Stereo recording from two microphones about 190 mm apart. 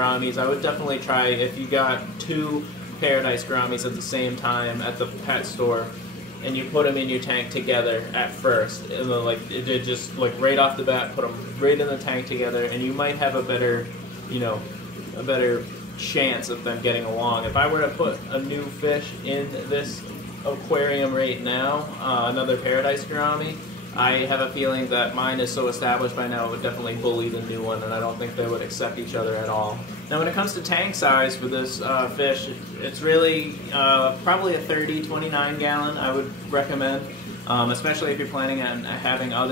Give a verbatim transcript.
Gouramis, I would definitely try, if you got two Paradise Gouramis at the same time at the pet store, and you put them in your tank together at first, and then, like, it, it just, like, right off the bat, put them right in the tank together, and you might have a better, you know, a better chance of them getting along. If I were to put a new fish in this aquarium right now, uh, another Paradise Gourami, I have a feeling that mine is so established by now it would definitely bully the new one, and I don't think they would accept each other at all. Now when it comes to tank size for this uh, fish, it, it's really uh, probably a thirty, twenty-nine gallon I would recommend, um, especially if you're planning on having other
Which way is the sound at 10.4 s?
25° left (ahead or behind).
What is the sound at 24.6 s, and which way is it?
Speech, 20° left (ahead or behind).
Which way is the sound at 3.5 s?
20° left (ahead or behind).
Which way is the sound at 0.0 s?
20° left (ahead or behind).